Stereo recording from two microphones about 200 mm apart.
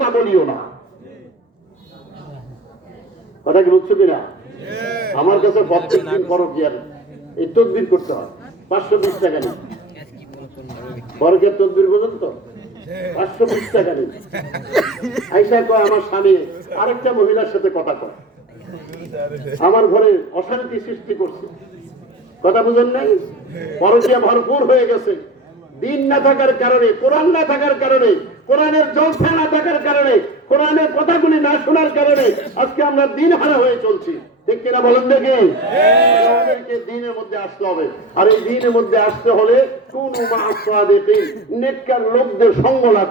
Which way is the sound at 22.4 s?
35° left (ahead or behind).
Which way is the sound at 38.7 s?
40° left (ahead or behind).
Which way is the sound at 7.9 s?
20° left (ahead or behind).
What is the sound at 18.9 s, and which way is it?
Speech, 50° right (ahead or behind).